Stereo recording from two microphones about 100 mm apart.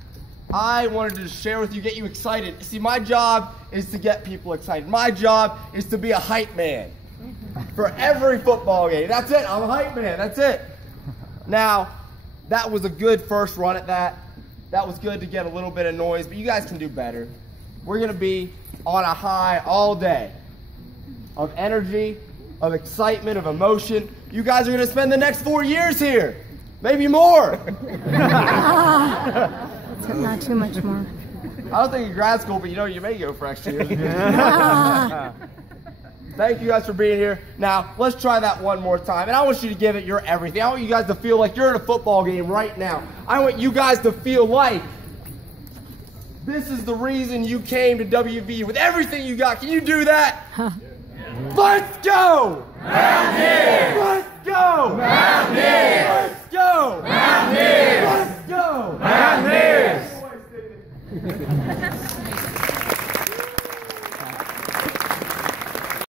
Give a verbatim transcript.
I wanted to share with you, get you excited. See, my job is to get people excited. My job is to be a hype man for every football game. That's it. I'm a hype man. That's it. Now, that was a good first run at that. That was good to get a little bit of noise, but you guys can do better. We're going to be on a high all day of energy, of excitement, of emotion. You guys are going to spend the next four years here. Maybe more. Not too much more. I was thinking grad school, but you know, you may go for extra years. Thank you guys for being here. Now, let's try that one more time. And I want you to give it your everything. I want you guys to feel like you're in a football game right now. I want you guys to feel like this is the reason you came to W V U with everything you got. Can you do that? Huh. Yeah. Let's go! Mountaineers! Let's go! Mountaineers! Let's go! Mountaineers! Let's go! Mountaineers!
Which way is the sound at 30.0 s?
40° right (ahead or behind).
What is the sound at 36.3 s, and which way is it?
A man's voice, 5° left (ahead or behind).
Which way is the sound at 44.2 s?
Centre (ahead or behind).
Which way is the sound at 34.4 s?
70° right (ahead or behind).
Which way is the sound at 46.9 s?
5° left (ahead or behind).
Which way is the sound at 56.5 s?
5° left (ahead or behind).